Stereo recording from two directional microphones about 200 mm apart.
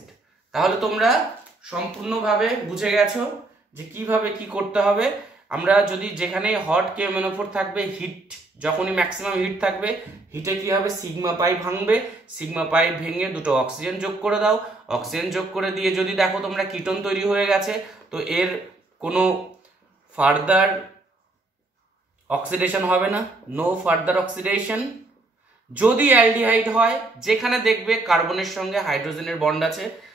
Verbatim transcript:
তাহলে তোমরা সম্পূর্ণভাবে বুঝে গেছো যে কিভাবে কি করতে হবে। আমরা যদি যেখানে hot K M N O four থাকবে, হিট যখনই ম্যাক্সিমাম হিট থাকবে, হিটে কি হবে, সিগমা পাই ভাঙবে, সিগমা পাই ভেঙে দুটো অক্সিজেন যোগ করে দাও, অক্সিজেন যোগ করে দিয়ে যদি দেখো তোমরা কিটোন তৈরি হয়ে গেছে, তো এর কোনো ফার্দার অক্সিডেশন হবে না, নো ফার্দার অক্সিডেশন। যদি অ্যালডিহাইড হয়, যেখানে দেখবে কার্বনের সঙ্গে হাইড্রোজেনের বন্ড আছে,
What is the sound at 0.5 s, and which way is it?
Speech, centre (ahead or behind).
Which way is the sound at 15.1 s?
Centre (ahead or behind).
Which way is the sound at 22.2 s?
10° right (ahead or behind).